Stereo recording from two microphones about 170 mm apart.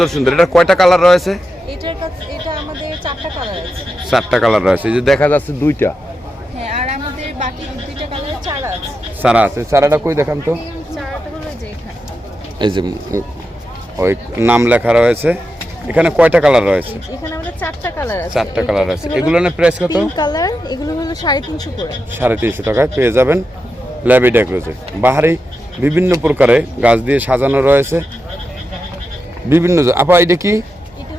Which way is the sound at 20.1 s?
25° left (ahead or behind).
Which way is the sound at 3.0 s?
30° right (ahead or behind).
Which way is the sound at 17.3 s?
10° left (ahead or behind).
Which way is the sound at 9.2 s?
10° right (ahead or behind).